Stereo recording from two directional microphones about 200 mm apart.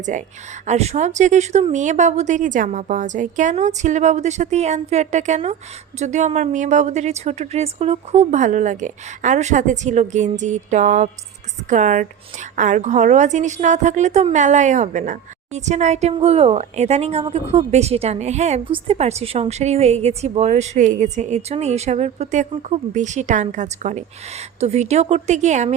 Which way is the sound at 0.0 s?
40° right (ahead or behind).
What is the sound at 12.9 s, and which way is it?
A woman's voice, 35° right (ahead or behind).